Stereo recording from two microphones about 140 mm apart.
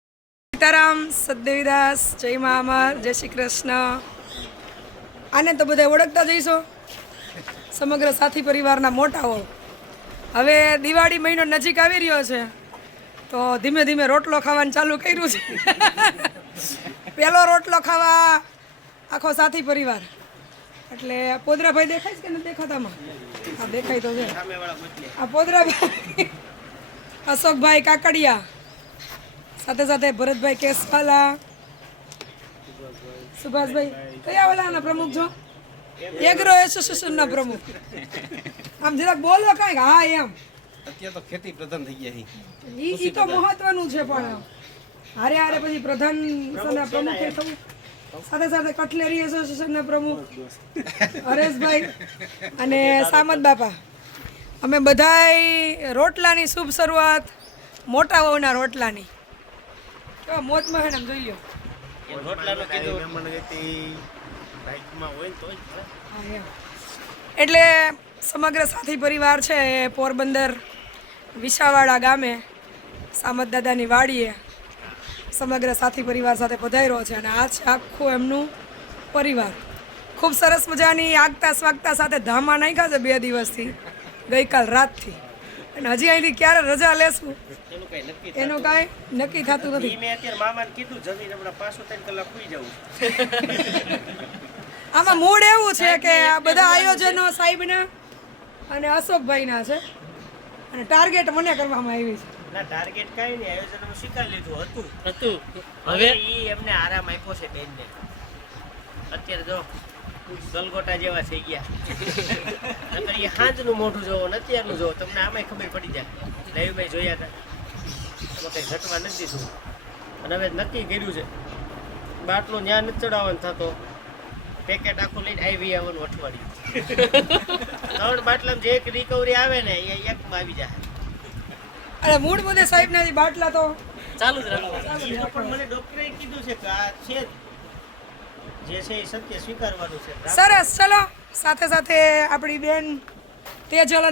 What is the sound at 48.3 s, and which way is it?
A man's voice, 70° left (ahead or behind).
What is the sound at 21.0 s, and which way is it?
A woman's voice, 50° left (ahead or behind).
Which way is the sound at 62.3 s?
35° right (ahead or behind).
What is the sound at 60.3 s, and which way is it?
A woman's voice, 60° left (ahead or behind).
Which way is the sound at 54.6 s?
30° left (ahead or behind).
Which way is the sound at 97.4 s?
55° left (ahead or behind).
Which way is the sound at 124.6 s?
20° left (ahead or behind).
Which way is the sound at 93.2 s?
20° right (ahead or behind).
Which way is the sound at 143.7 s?
40° left (ahead or behind).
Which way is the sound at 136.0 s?
45° left (ahead or behind).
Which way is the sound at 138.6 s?
30° left (ahead or behind).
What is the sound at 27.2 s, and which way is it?
A woman's voice, 45° left (ahead or behind).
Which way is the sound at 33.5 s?
45° left (ahead or behind).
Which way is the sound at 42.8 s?
65° left (ahead or behind).